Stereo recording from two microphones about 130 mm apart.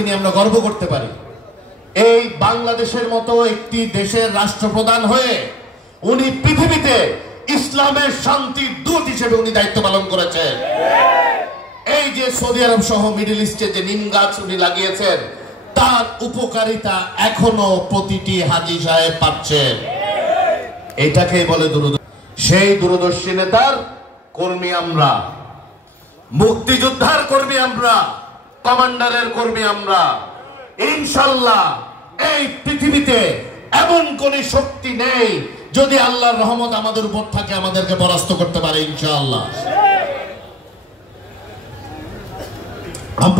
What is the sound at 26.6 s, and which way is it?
A man's voice, 15° right (ahead or behind).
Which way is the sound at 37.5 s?
10° left (ahead or behind).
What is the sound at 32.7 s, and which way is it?
Speech, 30° right (ahead or behind).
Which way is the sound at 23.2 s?
20° right (ahead or behind).